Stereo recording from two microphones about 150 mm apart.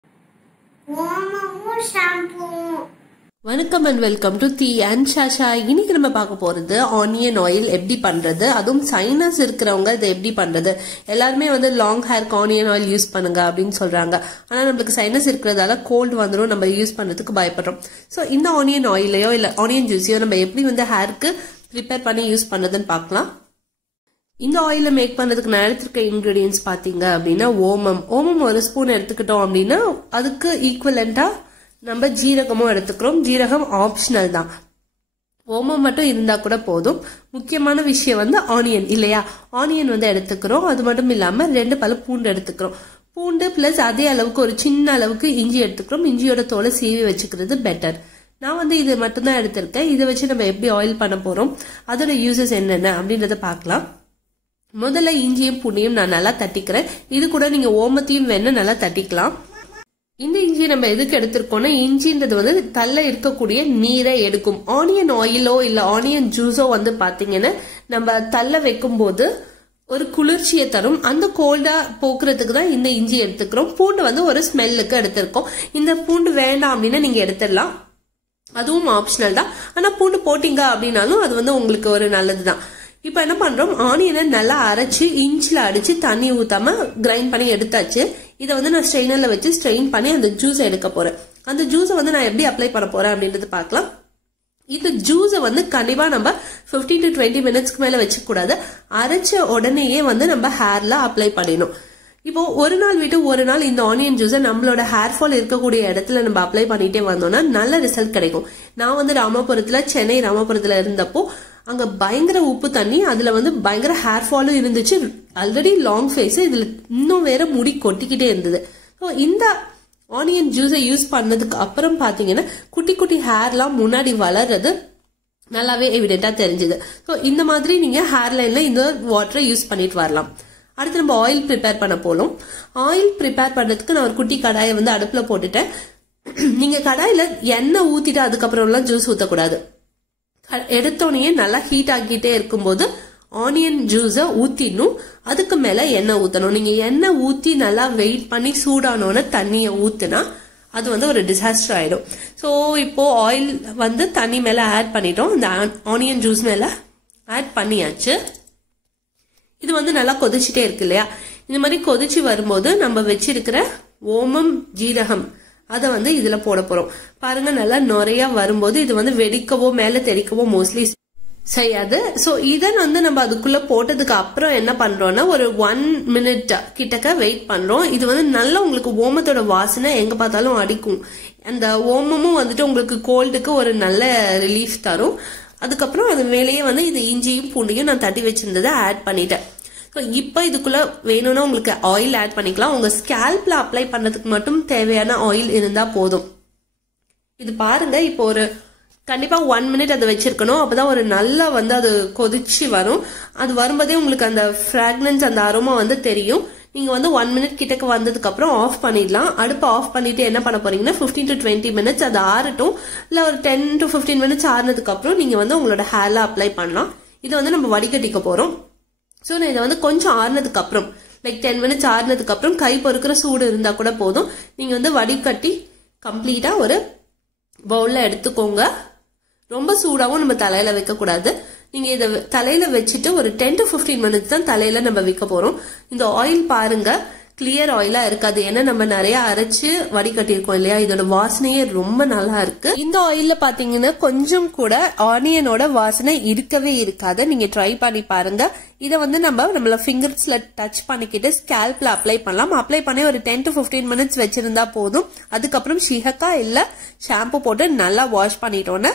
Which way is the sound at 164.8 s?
20° left (ahead or behind).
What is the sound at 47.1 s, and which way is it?
A woman's voice, 20° left (ahead or behind).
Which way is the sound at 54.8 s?
20° left (ahead or behind).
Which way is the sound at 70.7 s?
25° left (ahead or behind).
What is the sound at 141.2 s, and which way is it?
A woman's voice, 20° left (ahead or behind).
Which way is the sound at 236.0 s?
15° left (ahead or behind).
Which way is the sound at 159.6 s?
15° left (ahead or behind).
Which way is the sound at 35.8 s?
25° left (ahead or behind).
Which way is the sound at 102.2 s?
20° left (ahead or behind).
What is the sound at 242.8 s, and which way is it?
A woman's voice, 30° left (ahead or behind).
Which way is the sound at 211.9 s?
20° left (ahead or behind).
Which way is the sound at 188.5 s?
20° left (ahead or behind).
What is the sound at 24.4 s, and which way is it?
A woman's voice, 20° left (ahead or behind).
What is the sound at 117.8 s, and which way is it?
A woman's voice, 25° left (ahead or behind).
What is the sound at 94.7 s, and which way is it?
A woman's voice, 20° left (ahead or behind).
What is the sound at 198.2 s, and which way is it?
A woman's voice, 10° left (ahead or behind).